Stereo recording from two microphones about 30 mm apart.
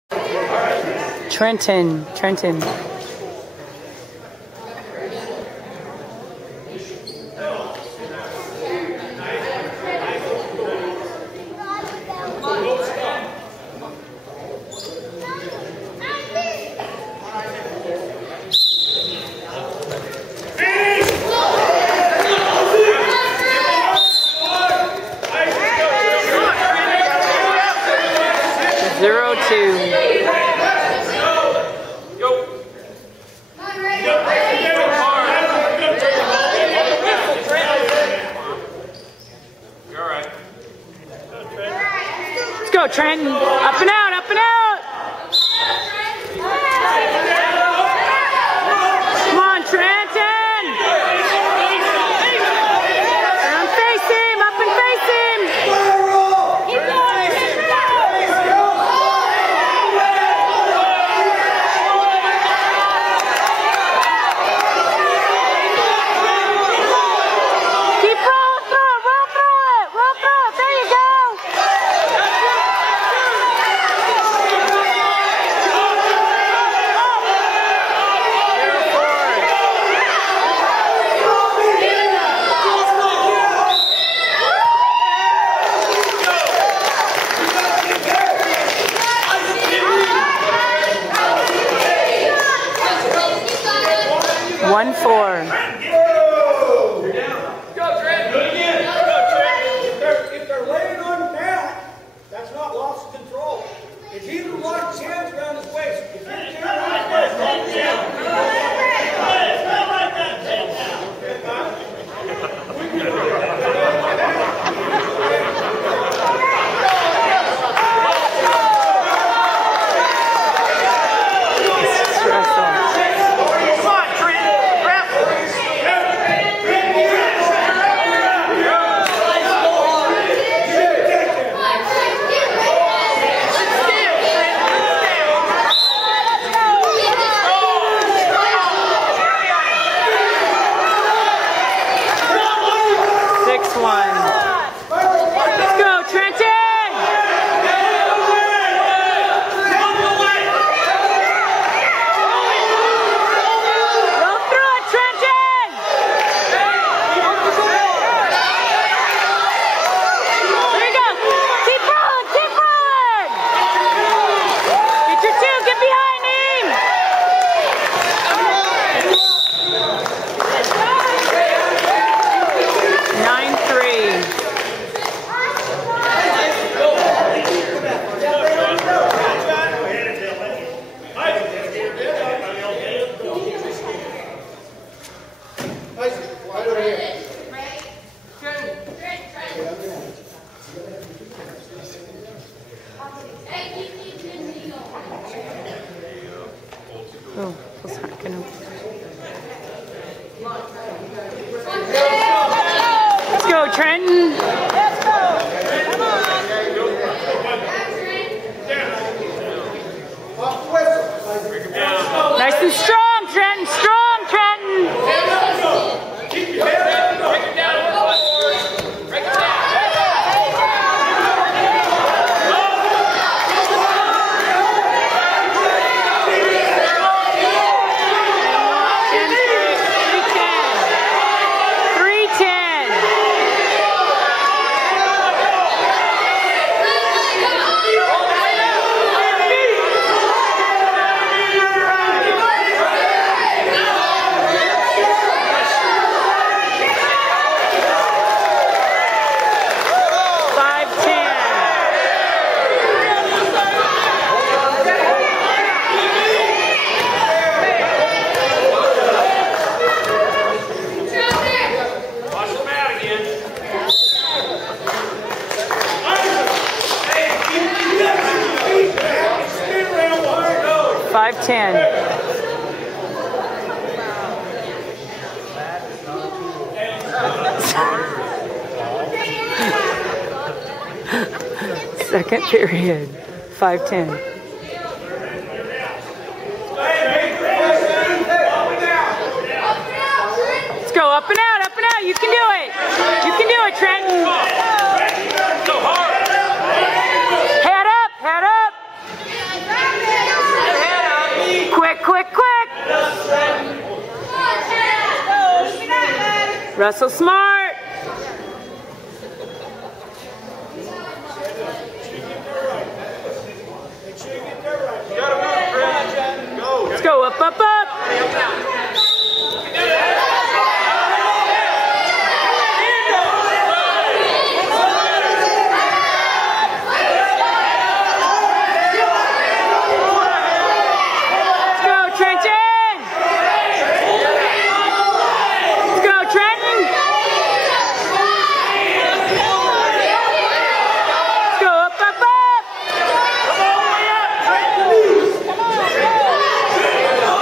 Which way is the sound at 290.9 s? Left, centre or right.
Right.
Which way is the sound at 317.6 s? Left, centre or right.
Right.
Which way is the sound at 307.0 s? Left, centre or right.
Right.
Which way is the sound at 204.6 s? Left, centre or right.
Right.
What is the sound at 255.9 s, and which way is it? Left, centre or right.
Crowd, centre.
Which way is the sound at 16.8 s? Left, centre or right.
Right.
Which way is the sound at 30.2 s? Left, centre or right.
Centre.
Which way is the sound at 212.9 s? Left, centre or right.
Centre.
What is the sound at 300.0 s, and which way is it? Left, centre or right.
Children playing, centre.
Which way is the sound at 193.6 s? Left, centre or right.
Centre.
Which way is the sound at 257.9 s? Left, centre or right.
Right.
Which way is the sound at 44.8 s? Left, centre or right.
Centre.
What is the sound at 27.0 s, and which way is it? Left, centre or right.
Chatter, right.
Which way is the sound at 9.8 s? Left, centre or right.
Centre.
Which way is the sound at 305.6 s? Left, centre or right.
Centre.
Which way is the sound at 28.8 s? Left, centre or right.
Centre.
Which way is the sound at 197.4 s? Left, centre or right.
Centre.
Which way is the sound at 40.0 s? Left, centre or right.
Right.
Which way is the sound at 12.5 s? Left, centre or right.
Centre.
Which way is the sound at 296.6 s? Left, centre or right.
Centre.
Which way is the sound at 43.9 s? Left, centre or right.
Centre.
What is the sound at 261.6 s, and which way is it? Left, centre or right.
Children playing, centre.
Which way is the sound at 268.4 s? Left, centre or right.
Centre.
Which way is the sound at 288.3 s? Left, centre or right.
Centre.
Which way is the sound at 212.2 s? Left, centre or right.
Centre.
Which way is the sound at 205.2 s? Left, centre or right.
Right.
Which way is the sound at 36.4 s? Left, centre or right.
Centre.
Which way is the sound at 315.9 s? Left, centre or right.
Centre.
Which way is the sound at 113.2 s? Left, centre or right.
Right.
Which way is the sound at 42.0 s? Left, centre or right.
Centre.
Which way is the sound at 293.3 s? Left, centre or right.
Right.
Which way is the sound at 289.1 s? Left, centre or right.
Centre.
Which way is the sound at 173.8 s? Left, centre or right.
Centre.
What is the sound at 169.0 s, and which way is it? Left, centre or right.
Basketball bounce, centre.